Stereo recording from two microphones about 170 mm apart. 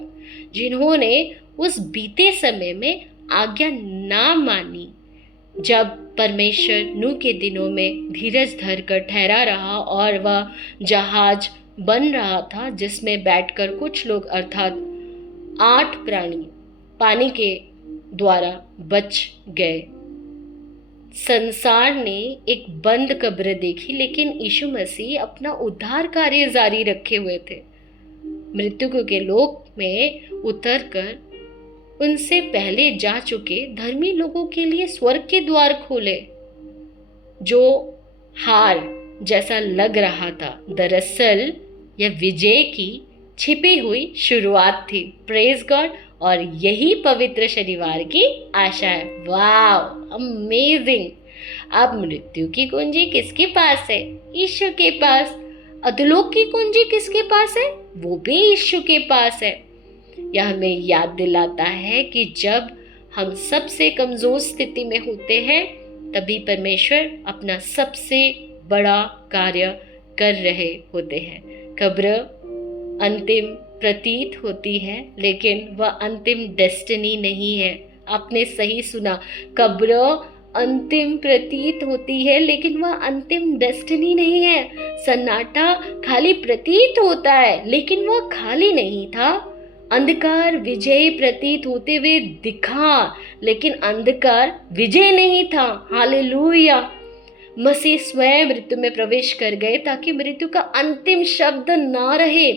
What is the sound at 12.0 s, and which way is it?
Speech, 70° right (ahead or behind).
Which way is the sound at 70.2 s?
70° right (ahead or behind).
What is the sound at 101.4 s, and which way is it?
A woman's voice, 45° right (ahead or behind).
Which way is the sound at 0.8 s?
70° right (ahead or behind).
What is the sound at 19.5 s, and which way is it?
Speech, 70° right (ahead or behind).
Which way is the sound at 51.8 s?
65° right (ahead or behind).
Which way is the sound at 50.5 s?
80° right.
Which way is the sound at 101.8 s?
70° right (ahead or behind).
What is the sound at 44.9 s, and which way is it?
A woman's voice, 80° right.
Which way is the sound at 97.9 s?
65° right (ahead or behind).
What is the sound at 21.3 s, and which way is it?
A woman's voice, 65° right (ahead or behind).